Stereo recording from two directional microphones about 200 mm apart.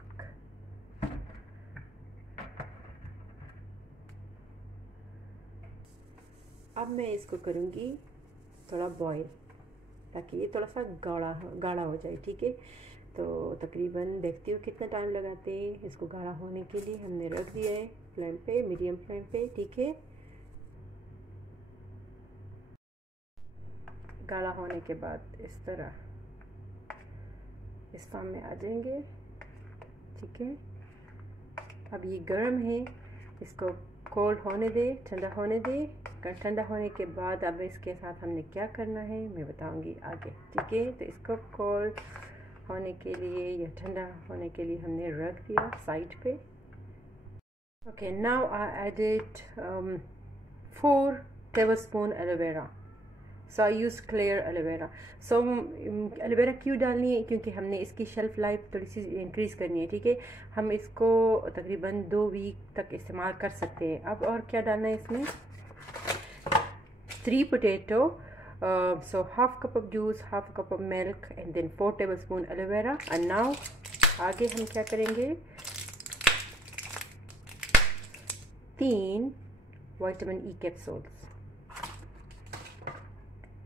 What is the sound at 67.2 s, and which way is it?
Speech, 10° right (ahead or behind).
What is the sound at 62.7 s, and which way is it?
Speech, 10° right (ahead or behind).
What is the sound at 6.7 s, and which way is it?
A woman's voice, 30° right (ahead or behind).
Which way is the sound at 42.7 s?
10° right (ahead or behind).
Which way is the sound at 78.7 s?
10° right (ahead or behind).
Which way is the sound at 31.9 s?
15° right (ahead or behind).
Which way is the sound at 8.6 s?
25° right (ahead or behind).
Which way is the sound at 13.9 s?
30° right (ahead or behind).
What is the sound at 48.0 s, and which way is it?
A woman's voice, 10° right (ahead or behind).